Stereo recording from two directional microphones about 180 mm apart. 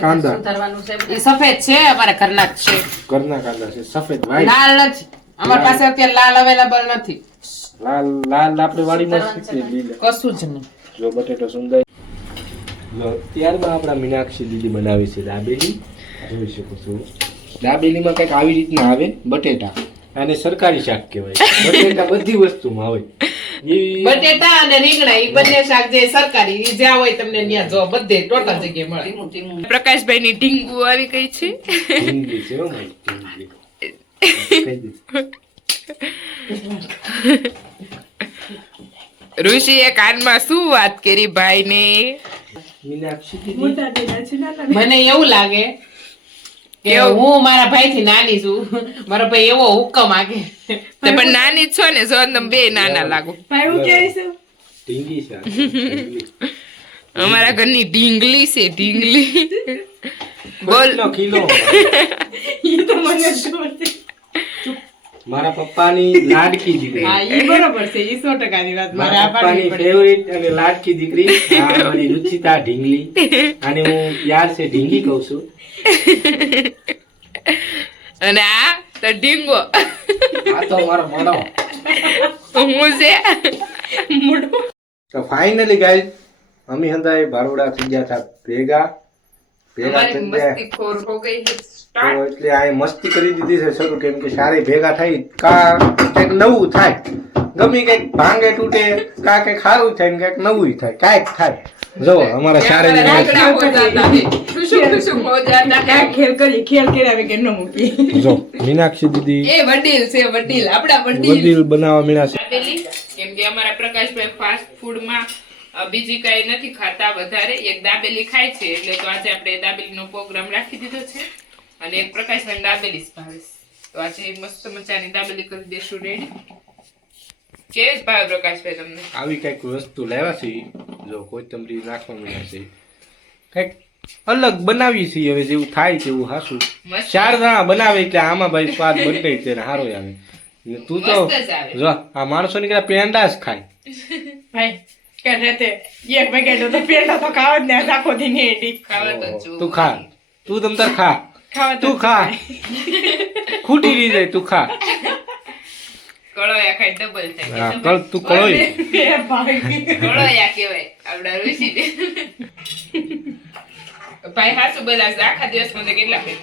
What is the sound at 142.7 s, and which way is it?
A woman's voice, centre (ahead or behind).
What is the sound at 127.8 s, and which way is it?
Speech, 10° right (ahead or behind).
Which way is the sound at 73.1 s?
10° right (ahead or behind).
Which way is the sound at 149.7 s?
Centre (ahead or behind).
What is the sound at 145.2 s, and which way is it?
A woman's voice, 5° right (ahead or behind).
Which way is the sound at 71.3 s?
10° right (ahead or behind).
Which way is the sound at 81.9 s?
5° right (ahead or behind).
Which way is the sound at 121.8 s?
10° right (ahead or behind).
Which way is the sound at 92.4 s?
15° left (ahead or behind).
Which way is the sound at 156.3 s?
5° right (ahead or behind).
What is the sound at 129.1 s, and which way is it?
Speech, 5° left (ahead or behind).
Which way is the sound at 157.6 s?
Centre (ahead or behind).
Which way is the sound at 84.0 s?
60° right (ahead or behind).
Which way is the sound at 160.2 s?
5° right (ahead or behind).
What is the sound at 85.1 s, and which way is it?
Speech, 20° left (ahead or behind).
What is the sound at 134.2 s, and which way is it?
Speech, 5° right (ahead or behind).